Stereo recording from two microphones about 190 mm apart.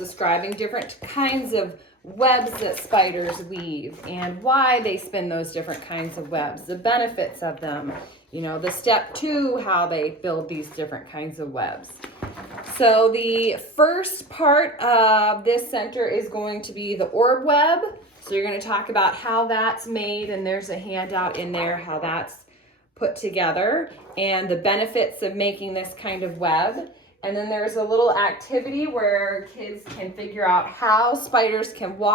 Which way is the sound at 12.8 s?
30° left (ahead or behind).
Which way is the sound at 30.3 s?
10° left (ahead or behind).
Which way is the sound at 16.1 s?
25° left (ahead or behind).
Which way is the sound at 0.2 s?
30° left (ahead or behind).